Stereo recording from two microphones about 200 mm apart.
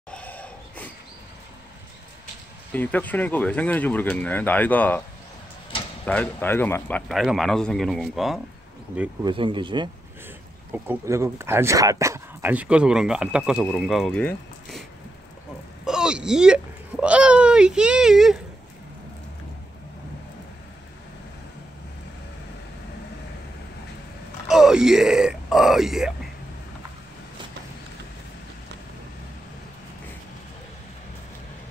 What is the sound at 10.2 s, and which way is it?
Speech, 10° right (ahead or behind).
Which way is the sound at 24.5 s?
5° right (ahead or behind).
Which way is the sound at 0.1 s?
5° left (ahead or behind).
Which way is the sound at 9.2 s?
25° right (ahead or behind).